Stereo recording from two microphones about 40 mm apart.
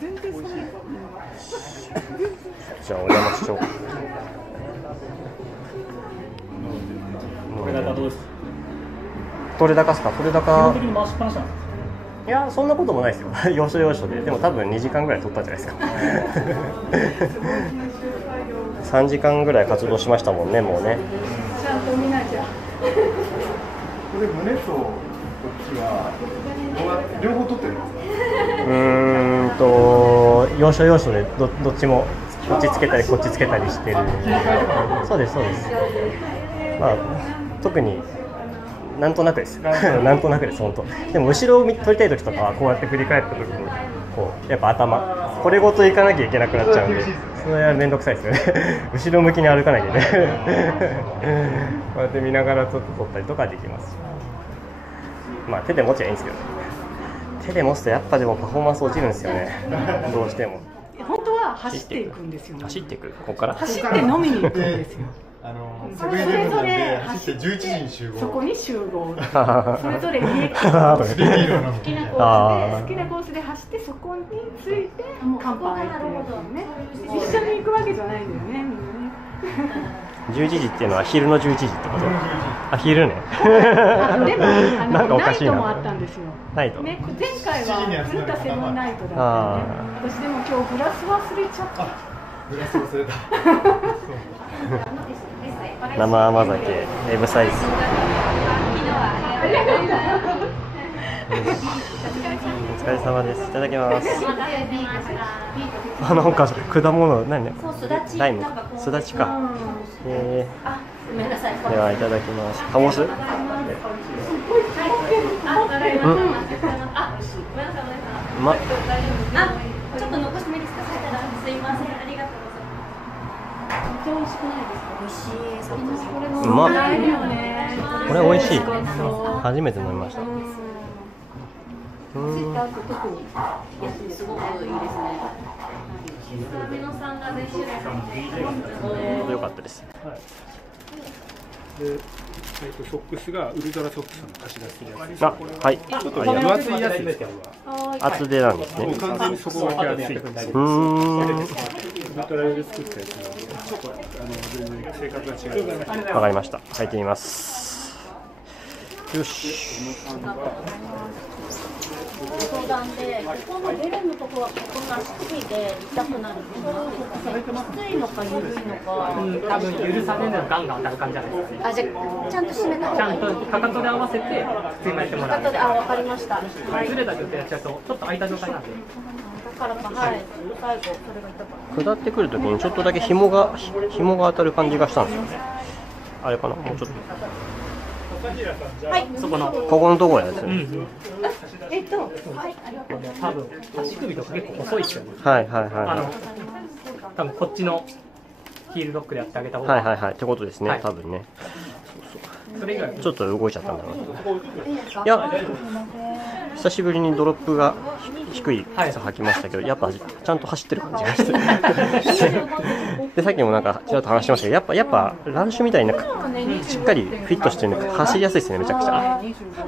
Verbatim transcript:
じゃあお邪魔しちゃおう。取れ高どうですか？取れ高っすか？取れ高。基本的に回しっぱなしなんですか？いや、そんなこともないですよ。要所要所で、でも多分にじかんぐらい取ったんじゃないですか。さんじかんぐらい活動しましたもんね、もうね。ちゃんと見なきゃ。これ胸とこっちは両方取ってるの？うーんと要所要所で ど, どっちもこっちつけたりこっちつけたりしてる。そうですそうです。まあ特に。なんとなくです。なんとなくです本当。でも後ろを撮りたい時とかはこうやって振り返った時にこうやっぱ頭これごと行かなきゃいけなくなっちゃうんで、それは面倒くさいですよね。後ろ向きに歩かなきゃね。こうやって見ながらちょっと撮ったりとかできます。まあ手で持ちゃいいんですけどね。手で持つとやっぱでもパフォーマンス落ちるんですよね。どうしても。本当は走っていくんですよね。走っていく。ここから走って飲みに行くんですよ。あのセブンイレブンなんで走ってじゅういちじに集合。そこに集合。それぞれ家から好きなコースで好きなコースで走ってそこについて乾杯っていうね。一緒に行くわけじゃないんだよね。じゅういちじっていうのは昼のじゅういちじってこと？あ、昼ね。でもなんかおかしいな。ナイトもあったんですよ。ナイト。ね、前回は古田セブンナイトだったんで、私でも今日グラス忘れちゃった。グラス忘れた。生甘酒 M サイズ。お疲れ様です。いただきます。あ、なんか果物何ね？ライムか。すだちか。えー、ではいただきます。ハモス？うん。うまっ。ちょっと残してもいいですか？すいません。ありがとうございます。美味しくないですか？美味しい。うまっ。これ美味しい。初めて飲みました。うん。すごくいいですね。よかったです。で、えっとソックスがウルトラソックスの貸し出しのやつ。あ、はい。ちょっと分厚いやつです。厚手なんですね。もう完全に底がけ厚い。うん。ウルトラで作ったやつなので、ちょっとあの全然性格が違う。わかりました。履いてみます。よし。相談で、ここのベルのところはここが足首で痛くなるっていうのはきついのか緩いのか、うん、多分緩さでのガンガン当たる感じじゃないですか。あ、じゃあちゃんと締めた方がいい。ちゃんとかかとで合わせて普通にやってもらう。かかとで、あ、わかりました。ずれた状態やっちゃうとちょっと開いた状態なんで。だからか、はい、最後それが痛かった。下ってくるときにちょっとだけ紐が紐が当たる感じがしたんですよね。あれかな、もうちょっと。はい、そこのここのところですね。うん、えっと、はい、ありがとうございます。多分足首とか結構細いですよね。はいはいはい。あの多分こっちのヒールロックでやってあげた方が。はいはいはい。ってことですね。はい、多分ね。そうそう。それ以外ちょっと動いちゃったんだろうな。いや、久しぶりにドロップが低い靴履きましたけど、やっぱちゃんと走ってる感じがして。で、さっきもなんかちらっと話しましたけど、やっぱやっぱランシュみたいなしっかりフィットしてるので走りやすいですね、めちゃくちゃ。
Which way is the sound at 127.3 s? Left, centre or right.
Left.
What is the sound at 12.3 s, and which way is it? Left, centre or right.
Speech, centre.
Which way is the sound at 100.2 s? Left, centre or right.
Centre.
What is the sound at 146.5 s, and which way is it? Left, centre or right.
Speech, centre.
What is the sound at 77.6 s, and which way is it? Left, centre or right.
Speech, left.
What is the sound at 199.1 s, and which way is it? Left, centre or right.
Speech, right.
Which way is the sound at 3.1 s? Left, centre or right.
Right.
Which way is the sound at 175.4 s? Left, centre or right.
Centre.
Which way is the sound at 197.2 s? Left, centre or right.
Right.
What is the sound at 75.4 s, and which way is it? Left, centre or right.
Speech, left.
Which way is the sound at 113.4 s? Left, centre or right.
Centre.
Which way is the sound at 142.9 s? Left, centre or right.
Centre.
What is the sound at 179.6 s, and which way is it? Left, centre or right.
Speech, centre.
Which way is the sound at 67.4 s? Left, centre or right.
Right.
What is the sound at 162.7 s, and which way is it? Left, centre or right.
Speech, left.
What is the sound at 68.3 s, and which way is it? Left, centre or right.
Speech, left.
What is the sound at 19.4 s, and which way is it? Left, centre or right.
Speech, centre.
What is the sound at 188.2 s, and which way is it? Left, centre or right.
Speech, centre.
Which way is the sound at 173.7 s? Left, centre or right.
Right.